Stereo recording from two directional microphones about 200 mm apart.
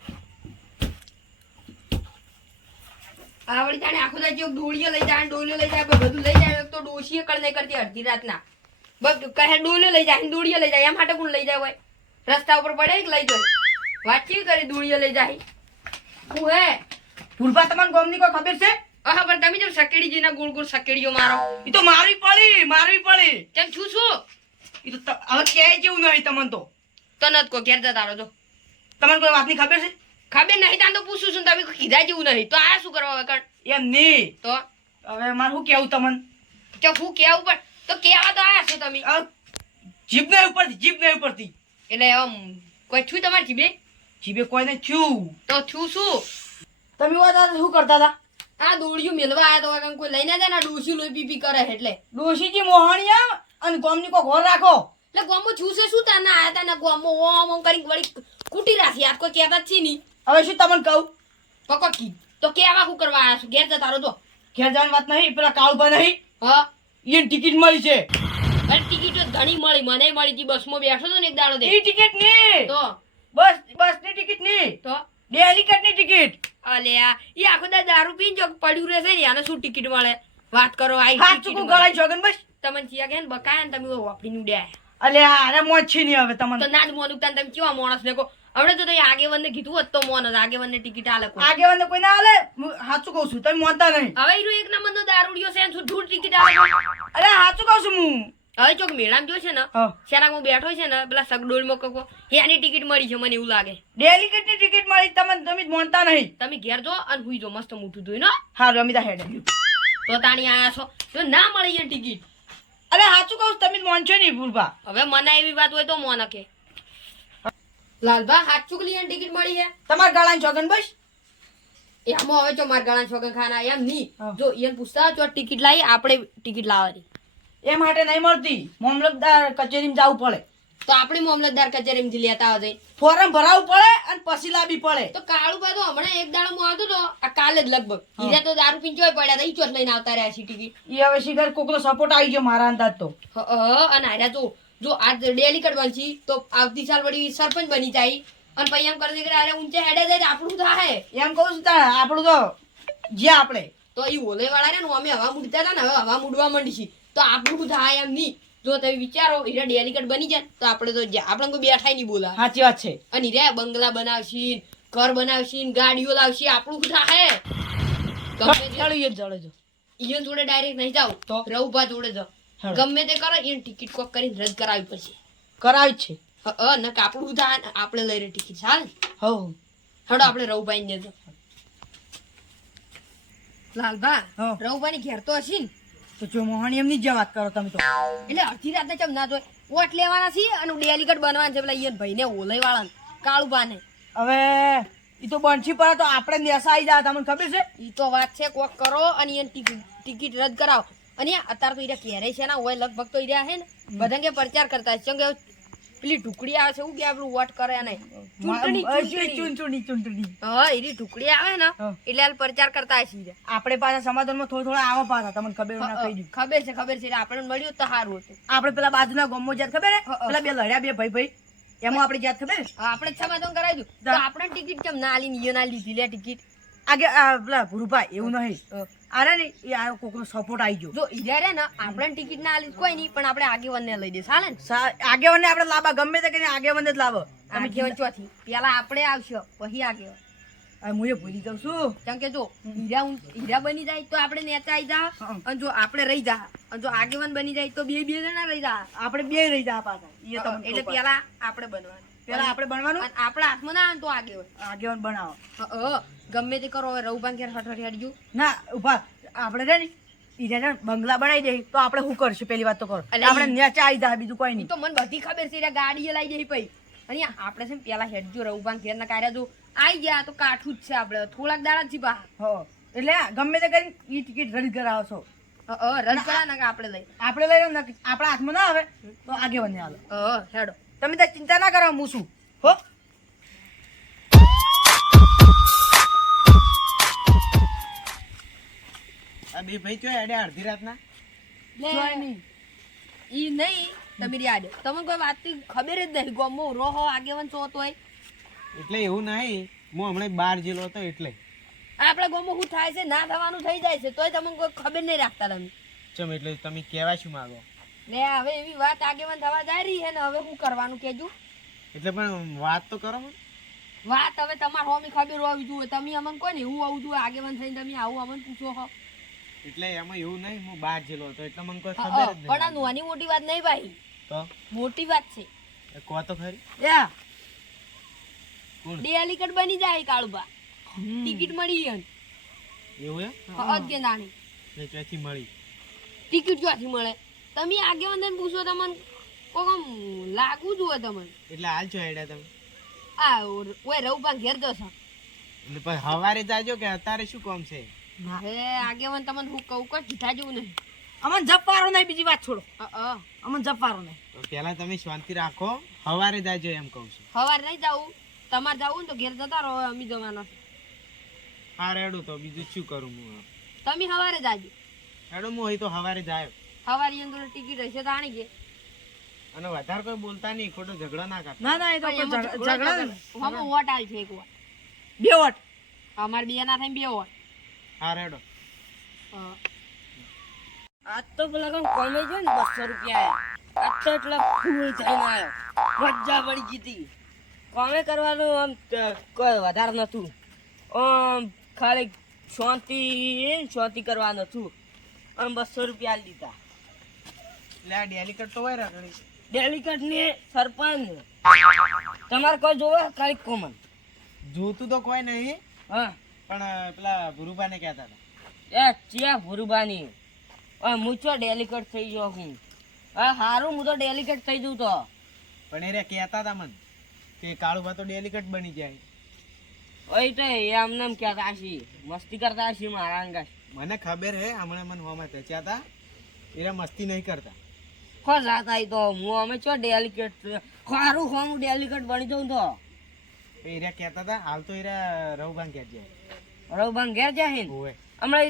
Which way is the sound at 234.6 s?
5° left (ahead or behind).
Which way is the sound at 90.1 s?
35° left (ahead or behind).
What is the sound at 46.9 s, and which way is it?
A woman's voice, 40° left (ahead or behind).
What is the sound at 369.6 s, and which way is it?
A man's voice, 10° left (ahead or behind).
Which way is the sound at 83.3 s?
30° left (ahead or behind).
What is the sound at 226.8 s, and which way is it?
Speech, 5° left (ahead or behind).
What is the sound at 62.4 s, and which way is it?
A woman's voice, 45° left (ahead or behind).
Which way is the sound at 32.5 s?
10° left (ahead or behind).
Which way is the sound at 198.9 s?
20° left (ahead or behind).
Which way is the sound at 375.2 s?
10° left (ahead or behind).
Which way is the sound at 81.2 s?
10° left (ahead or behind).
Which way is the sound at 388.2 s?
10° left (ahead or behind).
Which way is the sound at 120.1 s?
25° left (ahead or behind).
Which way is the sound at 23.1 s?
10° left (ahead or behind).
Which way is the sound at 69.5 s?
10° left (ahead or behind).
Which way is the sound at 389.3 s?
20° left (ahead or behind).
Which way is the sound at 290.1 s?
10° left (ahead or behind).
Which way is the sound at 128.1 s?
30° left (ahead or behind).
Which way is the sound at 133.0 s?
20° left (ahead or behind).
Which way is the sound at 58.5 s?
45° left (ahead or behind).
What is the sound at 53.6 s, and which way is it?
A man's voice, 25° left (ahead or behind).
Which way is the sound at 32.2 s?
20° left (ahead or behind).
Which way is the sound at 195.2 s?
5° left (ahead or behind).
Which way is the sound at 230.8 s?
10° left (ahead or behind).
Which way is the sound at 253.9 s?
15° left (ahead or behind).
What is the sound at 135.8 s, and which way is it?
Speech, 40° left (ahead or behind).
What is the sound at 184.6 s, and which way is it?
A woman's voice, 20° left (ahead or behind).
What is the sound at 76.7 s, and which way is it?
A woman's voice, 40° left (ahead or behind).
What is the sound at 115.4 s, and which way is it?
Speech, 10° left (ahead or behind).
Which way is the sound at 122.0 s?
45° left (ahead or behind).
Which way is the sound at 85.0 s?
10° left (ahead or behind).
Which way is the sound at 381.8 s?
Centre (ahead or behind).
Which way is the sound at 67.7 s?
5° left (ahead or behind).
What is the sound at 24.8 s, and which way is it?
A man's voice, 10° left (ahead or behind).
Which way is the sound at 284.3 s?
Centre (ahead or behind).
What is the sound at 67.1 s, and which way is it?
Speech, 5° left (ahead or behind).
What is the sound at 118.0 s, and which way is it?
A woman's voice, 40° left (ahead or behind).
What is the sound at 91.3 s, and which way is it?
A woman's voice, 10° left (ahead or behind).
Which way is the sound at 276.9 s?
10° left (ahead or behind).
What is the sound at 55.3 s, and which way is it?
A woman's voice, 50° left (ahead or behind).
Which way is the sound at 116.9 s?
10° left (ahead or behind).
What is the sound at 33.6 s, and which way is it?
Speech, 25° right (ahead or behind).